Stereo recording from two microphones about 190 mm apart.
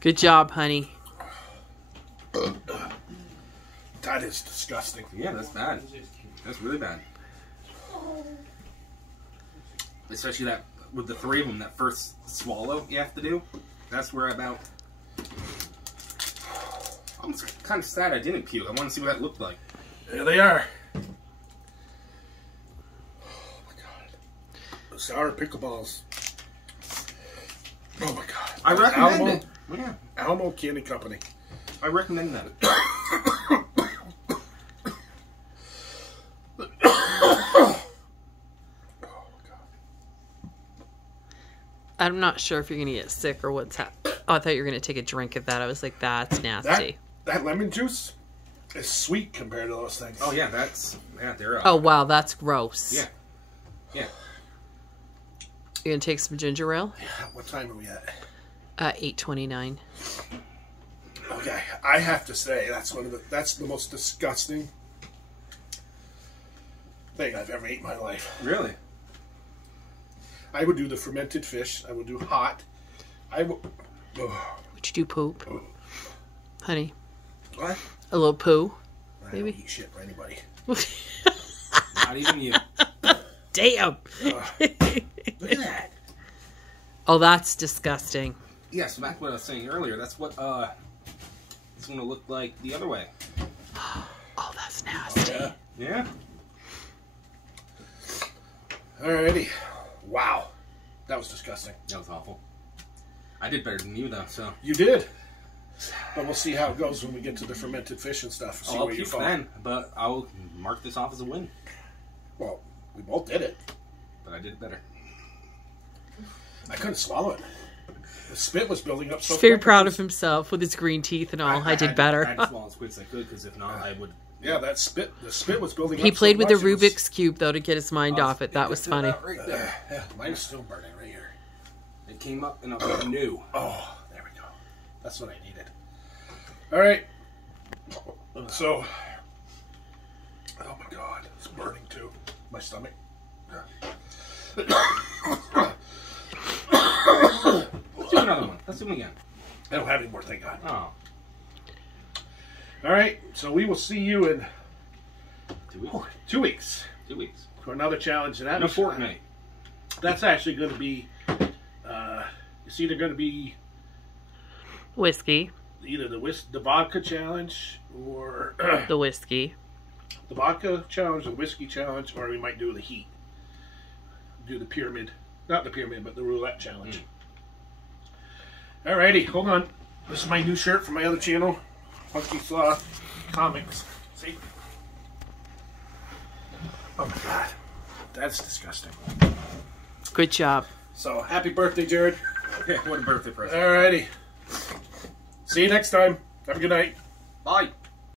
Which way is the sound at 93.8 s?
5° right (ahead or behind).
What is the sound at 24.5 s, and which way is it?
Speech, centre (ahead or behind).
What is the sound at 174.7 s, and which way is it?
Speech, 10° right (ahead or behind).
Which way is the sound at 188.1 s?
5° right (ahead or behind).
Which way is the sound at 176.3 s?
10° right (ahead or behind).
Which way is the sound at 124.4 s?
Centre (ahead or behind).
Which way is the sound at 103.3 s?
15° right (ahead or behind).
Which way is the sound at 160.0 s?
10° right (ahead or behind).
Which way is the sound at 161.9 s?
10° right (ahead or behind).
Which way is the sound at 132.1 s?
20° right (ahead or behind).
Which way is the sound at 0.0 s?
5° right (ahead or behind).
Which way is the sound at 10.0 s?
15° right (ahead or behind).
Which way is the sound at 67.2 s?
Centre (ahead or behind).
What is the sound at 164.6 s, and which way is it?
Speech, 10° right (ahead or behind).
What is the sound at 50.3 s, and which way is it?
Speech, 20° right (ahead or behind).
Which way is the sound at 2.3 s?
Centre (ahead or behind).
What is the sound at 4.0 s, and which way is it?
Speech, centre (ahead or behind).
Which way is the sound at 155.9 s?
10° right (ahead or behind).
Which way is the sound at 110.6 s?
20° right (ahead or behind).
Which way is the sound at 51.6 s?
Centre (ahead or behind).